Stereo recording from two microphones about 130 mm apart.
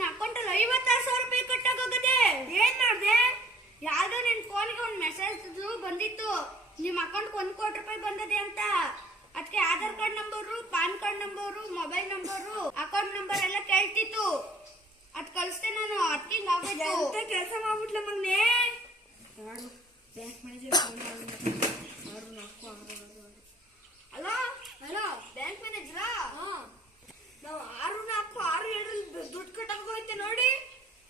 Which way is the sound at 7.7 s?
10° left (ahead or behind).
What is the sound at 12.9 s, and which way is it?
A woman's voice, 5° left (ahead or behind).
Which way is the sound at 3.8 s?
10° left (ahead or behind).